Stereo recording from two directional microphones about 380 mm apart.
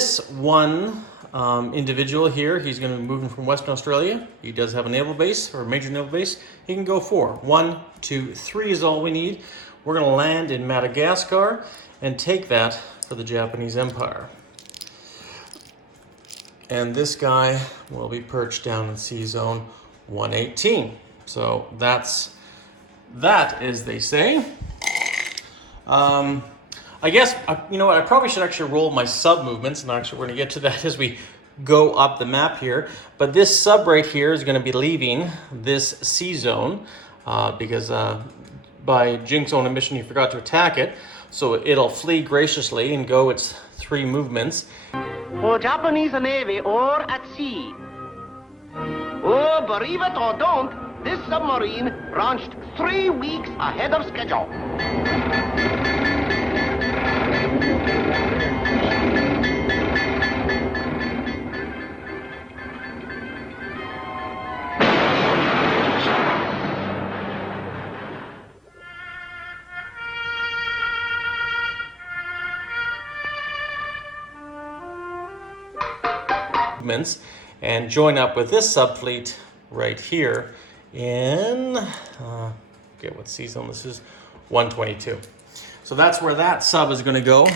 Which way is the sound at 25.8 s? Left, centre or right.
Centre.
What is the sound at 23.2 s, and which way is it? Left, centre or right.
A man's voice, centre.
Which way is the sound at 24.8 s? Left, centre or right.
Centre.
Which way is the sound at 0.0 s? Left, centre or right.
Centre.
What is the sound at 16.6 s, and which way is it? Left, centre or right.
Speech, centre.